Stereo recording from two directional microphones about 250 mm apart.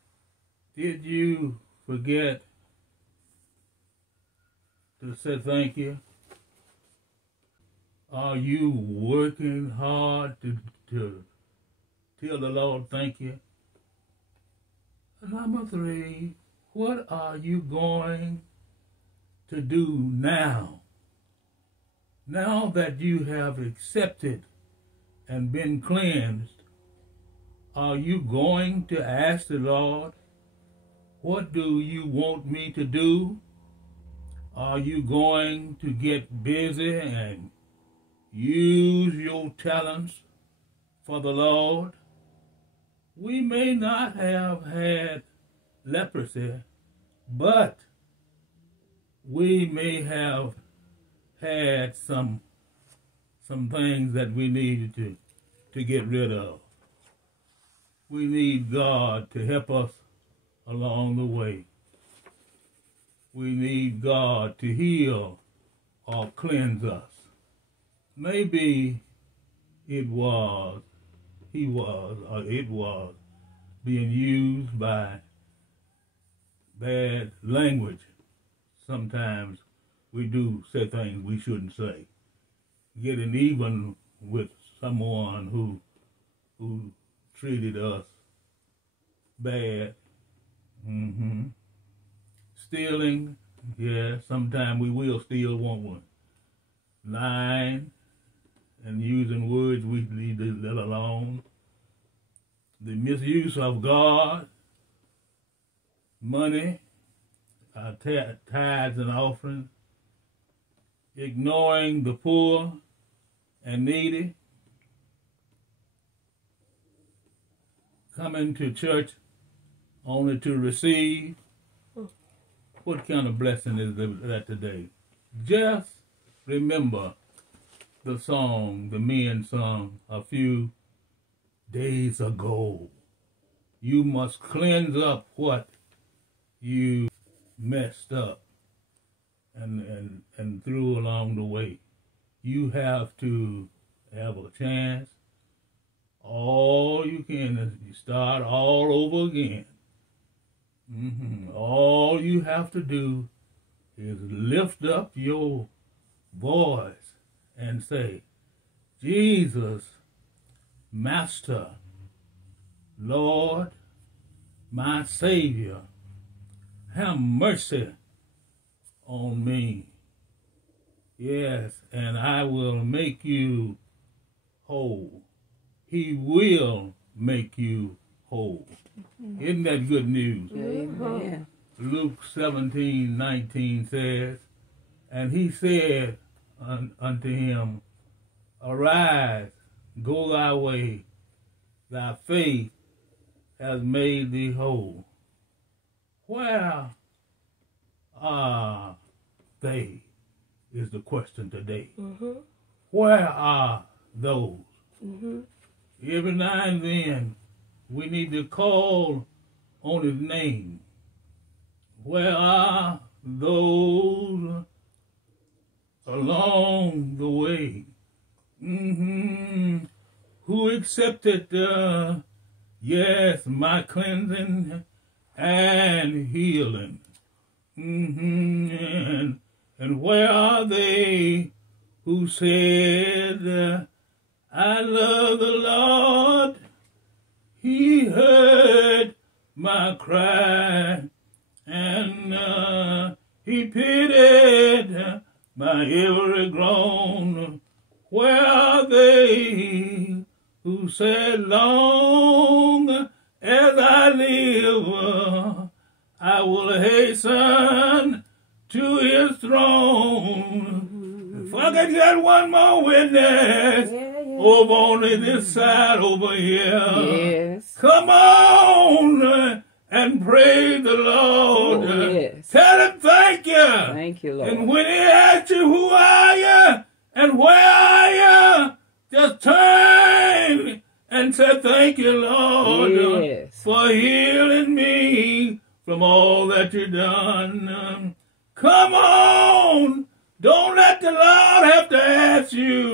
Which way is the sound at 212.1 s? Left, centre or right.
Right.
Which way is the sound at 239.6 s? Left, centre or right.
Right.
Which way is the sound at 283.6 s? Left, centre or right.
Right.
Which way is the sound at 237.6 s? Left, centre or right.
Right.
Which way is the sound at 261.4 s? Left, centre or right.
Right.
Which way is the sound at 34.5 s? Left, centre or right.
Right.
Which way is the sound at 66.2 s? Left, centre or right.
Right.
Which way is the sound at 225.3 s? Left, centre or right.
Right.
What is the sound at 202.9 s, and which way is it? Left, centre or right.
Speech, right.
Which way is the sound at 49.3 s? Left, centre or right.
Right.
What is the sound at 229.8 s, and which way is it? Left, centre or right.
Mantra, right.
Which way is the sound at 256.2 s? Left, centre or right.
Right.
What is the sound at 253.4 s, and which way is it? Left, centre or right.
Chant, right.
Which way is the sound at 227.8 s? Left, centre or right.
Right.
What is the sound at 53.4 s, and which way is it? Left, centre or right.
Speech, right.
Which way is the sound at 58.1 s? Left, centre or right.
Right.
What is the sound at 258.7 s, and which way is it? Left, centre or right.
Male singing, right.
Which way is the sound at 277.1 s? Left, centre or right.
Right.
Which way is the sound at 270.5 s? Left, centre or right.
Right.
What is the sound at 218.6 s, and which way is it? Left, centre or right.
Speech, right.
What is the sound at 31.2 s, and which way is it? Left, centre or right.
A man's voice, right.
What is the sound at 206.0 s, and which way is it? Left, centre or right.
Speech, right.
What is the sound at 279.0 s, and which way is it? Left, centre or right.
Male singing, right.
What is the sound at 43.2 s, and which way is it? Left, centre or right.
A man's voice, right.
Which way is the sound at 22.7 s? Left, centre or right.
Right.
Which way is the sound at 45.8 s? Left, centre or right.
Right.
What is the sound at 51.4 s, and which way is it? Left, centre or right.
Speech, right.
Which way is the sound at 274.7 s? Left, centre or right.
Right.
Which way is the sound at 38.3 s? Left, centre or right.
Right.